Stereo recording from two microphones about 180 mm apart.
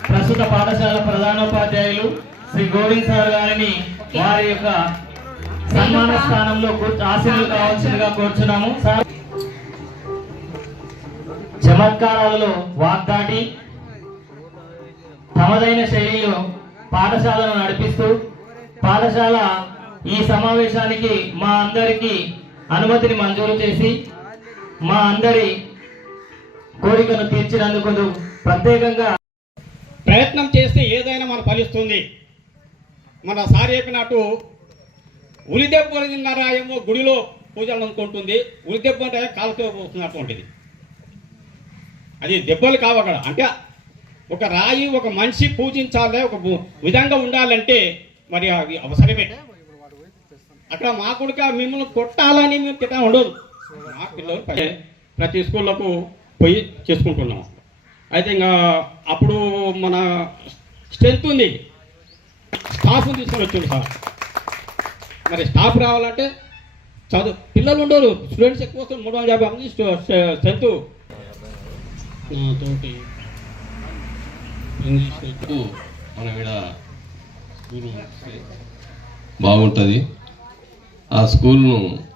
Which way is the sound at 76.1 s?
30° right (ahead or behind).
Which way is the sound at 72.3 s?
65° right (ahead or behind).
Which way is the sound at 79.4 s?
25° right (ahead or behind).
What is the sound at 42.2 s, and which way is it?
Speech, 65° right (ahead or behind).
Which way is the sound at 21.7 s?
35° right (ahead or behind).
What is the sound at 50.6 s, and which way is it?
A man's voice, 65° right (ahead or behind).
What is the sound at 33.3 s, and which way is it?
A man's voice, 65° right (ahead or behind).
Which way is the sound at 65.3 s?
65° right (ahead or behind).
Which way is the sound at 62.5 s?
65° right (ahead or behind).